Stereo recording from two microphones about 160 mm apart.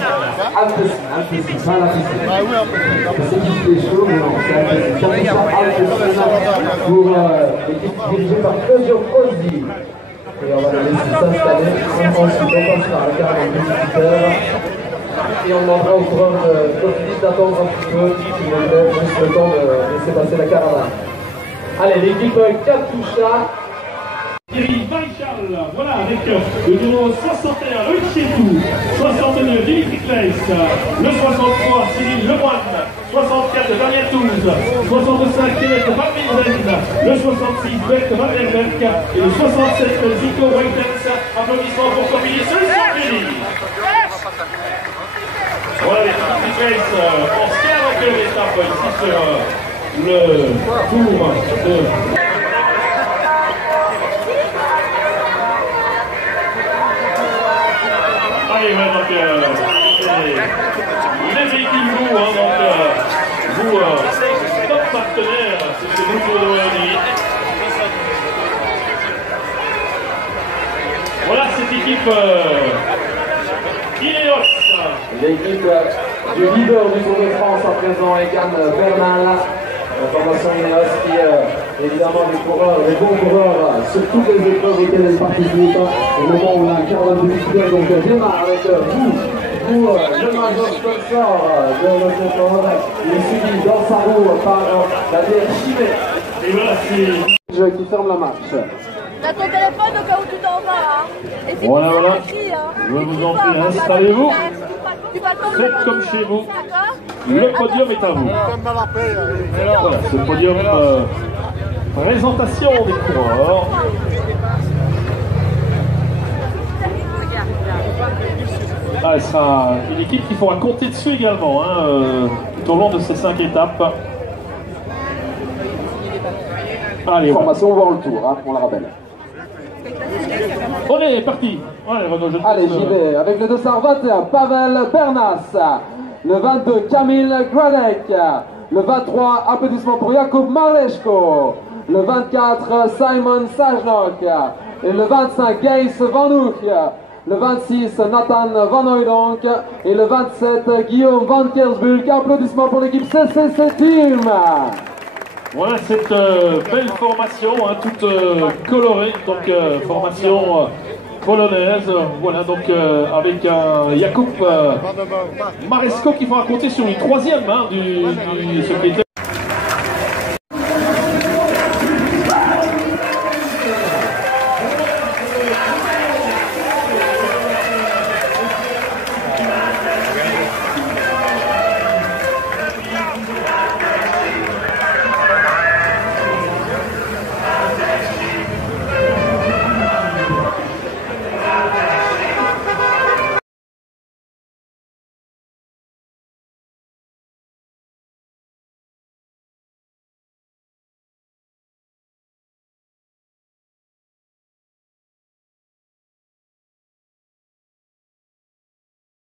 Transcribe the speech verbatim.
Alpecin, Alpecin, pas la Alpecin. Ah oui, Alpecin. C'est juste les choses, non. C'est Alpecin pour l'équipe dirigée par Claudio Pozzi. Et on va le laisser s'installer. Ensuite, on passera à la carte des visiteurs. Et on demandera au coureur de Philippe d'attendre un petit peu, s'il vous plaît, juste le temps de laisser passer la caravane. Allez, l'équipe Katusha. Thierry Maréchal, voilà, avec le numéro soixante et un, Loïc Chétou, soixante-deux, Dimitri Claes, le soixante-trois, Cyril Lemoine, soixante-quatre, Daniel Toulouse, soixante-cinq, Kenneth Van Minden, le soixante-six, Bert Van Derberg, et le soixante-sept, Zico Weitens. Applaudissements pour Camille Saint-Pierre. Voilà les Dimitri Claes, ancien vainqueur d'étape ici sur le tour de... Allez, ouais, donc, euh, les véhicules vous, hein, donc, euh, vous, euh, top partenaire sur ce groupe de Wallonie. Voilà cette équipe euh, Ineos. L'équipe euh, du leader du Tour de France à présent, Egan Bernal, la formation Ineos qui euh, évidemment des coureurs, des bons coureurs sur toutes les épreuves auxquelles elles participent. Au moment où la caravane de visiteurs donc démarre avec euh, vous, vous euh, le major sponsor de notre sport, il est suivi dans sa roue par euh, la D R Chimay. Et voilà, c'est qui ferme la marche. T'as ton téléphone au cas où tu t'en vas, hein. Et si voilà, voilà. Écrit, hein. Je vous en prie, installez-vous. Faites comme chez vous. Le podium est à vous. Voilà, ce podium, euh, présentation des coureurs. Ah, elle sera une équipe qu'il faudra compter dessus également, hein, euh, tout au long de ces cinq étapes. Allez, formation ouais. Voir le tour, hein, on la rappelle. On est parti. Ouais, allez, j'y vais. Avec le deux cent vingt et un, Pavel Bernas. Le vingt-deux, Kamil Gradek. Le vingt-trois, applaudissements pour Jakub Maleško. Le vingt-quatre, Simon Sajnok. Et le vingt-cinq, Gijs Van Hoek. Le vingt-six, Nathan Van Hooydonk. Et le vingt-sept, Guillaume Van Kersbulk. Applaudissements pour l'équipe C C C Team. Voilà cette euh, belle formation, hein, toute euh, colorée, donc euh, formation euh, polonaise, voilà donc euh, avec un Jakub euh, Maleško qui fera compter sur une troisième hein, du, du ce qui était.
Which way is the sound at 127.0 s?
30° left (ahead or behind).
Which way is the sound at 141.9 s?
35° left (ahead or behind).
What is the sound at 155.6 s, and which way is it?
A man's voice, 30° left (ahead or behind).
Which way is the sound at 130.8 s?
35° left (ahead or behind).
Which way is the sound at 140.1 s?
35° left (ahead or behind).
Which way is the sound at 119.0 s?
25° left (ahead or behind).